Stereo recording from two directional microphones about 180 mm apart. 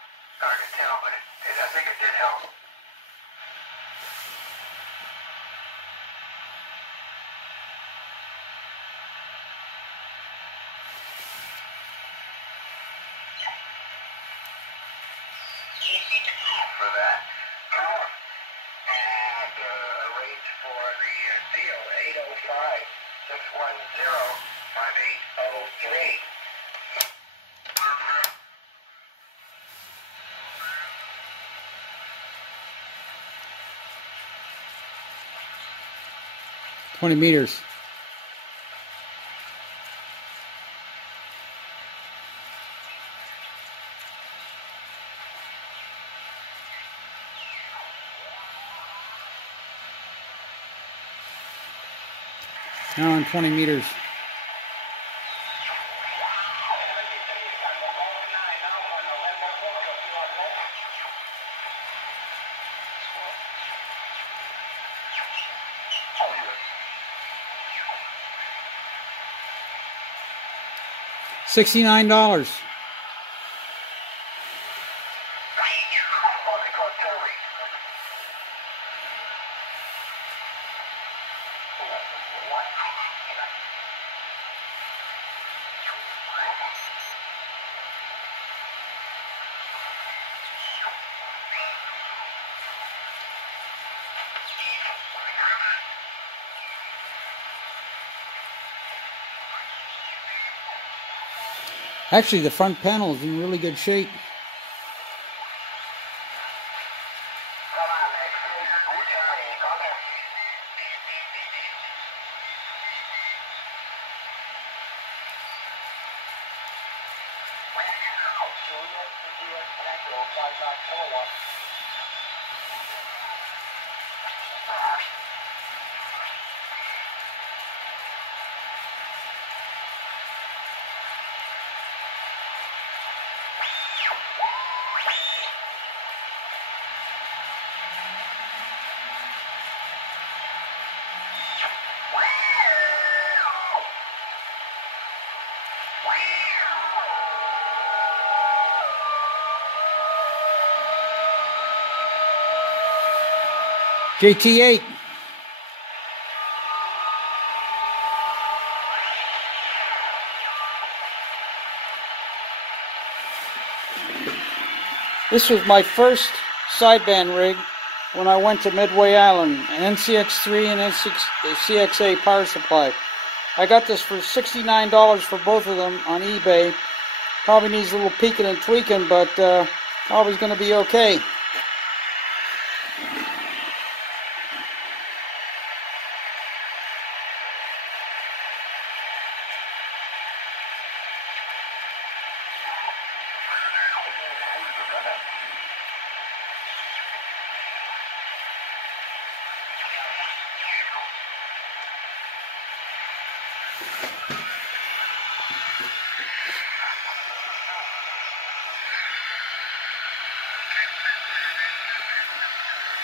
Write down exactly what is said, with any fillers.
Hard to tell, but it, it, I think it did help. For that. Oh. And uh, arrange for the uh, deal, eight oh five, six one zero, five eight oh three. Twenty meters. Now on twenty meters. Sixty-nine dollars. Actually, the front panel is in really good shape. J T eight. This was my first sideband rig when I went to Midway Island, an N C X three and N C X A power supply. I got this for sixty-nine dollars for both of them on eBay. Probably needs a little peeking and tweaking, but uh, probably going to be okay.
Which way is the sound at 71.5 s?
15° left (ahead or behind).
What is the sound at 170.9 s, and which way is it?
Speech, 20° left (ahead or behind).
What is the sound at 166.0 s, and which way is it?
Speech, 5° right (ahead or behind).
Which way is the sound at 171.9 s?
Centre (ahead or behind).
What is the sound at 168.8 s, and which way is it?
Speech, 5° left (ahead or behind).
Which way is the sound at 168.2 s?
15° left (ahead or behind).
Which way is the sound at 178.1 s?
Centre (ahead or behind).